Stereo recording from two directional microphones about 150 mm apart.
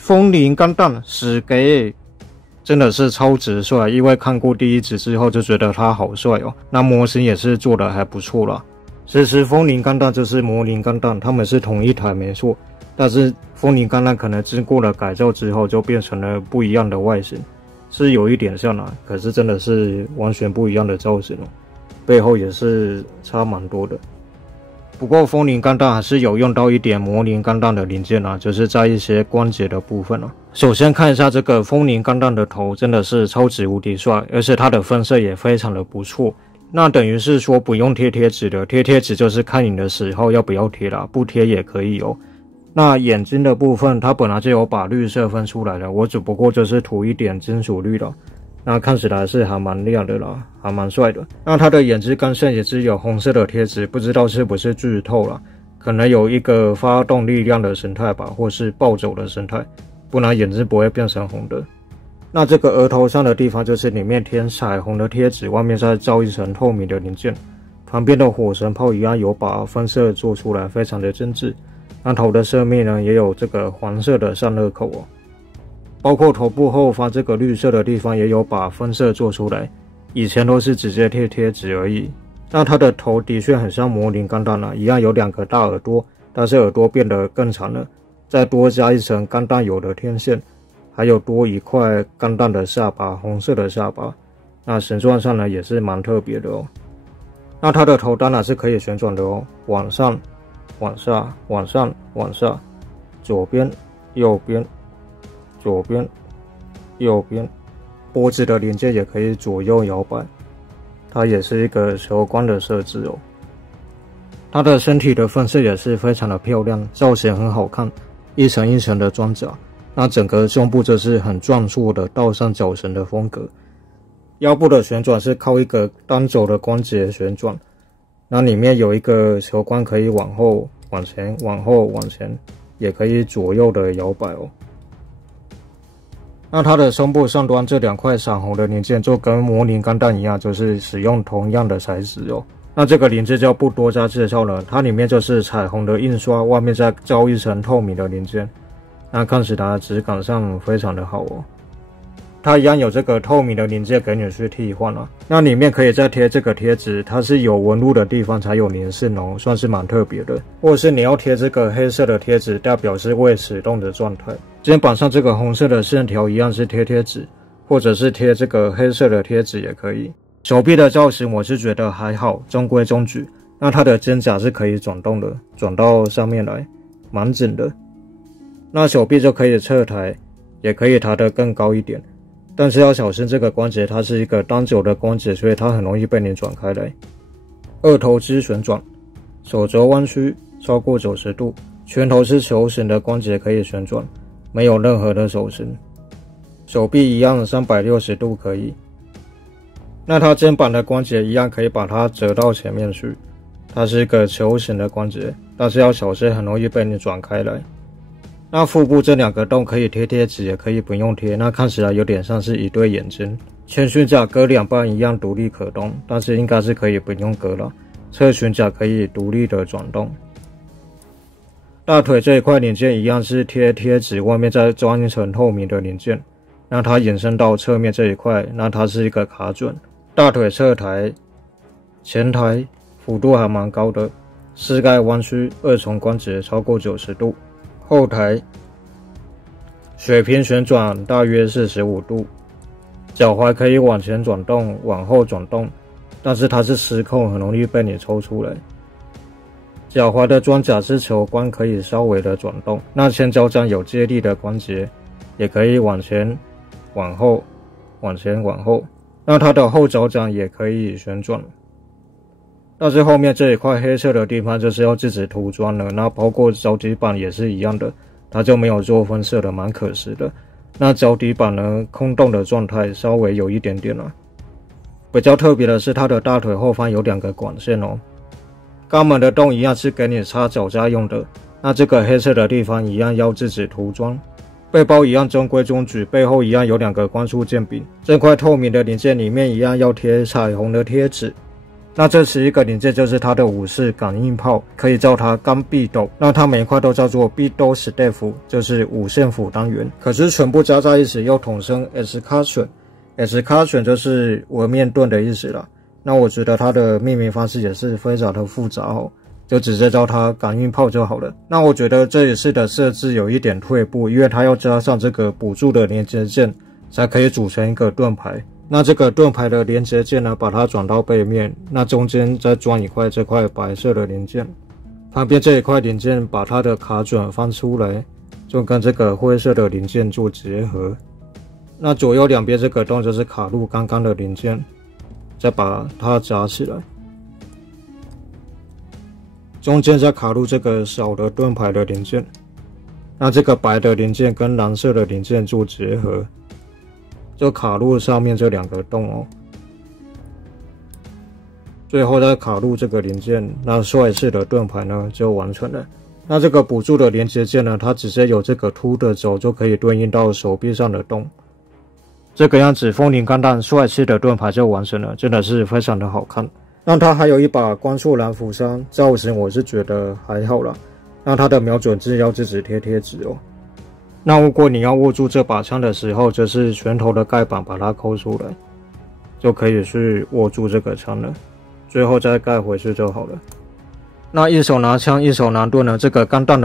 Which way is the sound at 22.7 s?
20° right (ahead or behind).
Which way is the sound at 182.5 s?
15° right (ahead or behind).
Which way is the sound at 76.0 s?
15° right (ahead or behind).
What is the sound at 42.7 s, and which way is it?
Speech, 15° right (ahead or behind).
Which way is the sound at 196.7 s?
15° right (ahead or behind).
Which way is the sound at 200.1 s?
10° right (ahead or behind).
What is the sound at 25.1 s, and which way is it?
Speech, 5° right (ahead or behind).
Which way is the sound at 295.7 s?
15° right (ahead or behind).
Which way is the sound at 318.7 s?
30° right (ahead or behind).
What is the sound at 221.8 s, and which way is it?
Speech, 10° right (ahead or behind).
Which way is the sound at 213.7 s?
10° right (ahead or behind).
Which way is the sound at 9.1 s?
15° right (ahead or behind).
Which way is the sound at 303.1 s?
20° right (ahead or behind).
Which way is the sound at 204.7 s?
5° right (ahead or behind).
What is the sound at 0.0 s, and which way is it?
Speech, 10° left (ahead or behind).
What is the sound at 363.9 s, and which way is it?
Speech, 10° right (ahead or behind).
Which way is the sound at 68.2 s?
15° right (ahead or behind).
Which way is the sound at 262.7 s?
10° right (ahead or behind).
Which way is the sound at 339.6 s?
40° right (ahead or behind).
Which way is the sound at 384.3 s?
5° left (ahead or behind).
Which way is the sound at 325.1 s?
30° right (ahead or behind).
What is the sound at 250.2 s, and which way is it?
Speech, 15° right (ahead or behind).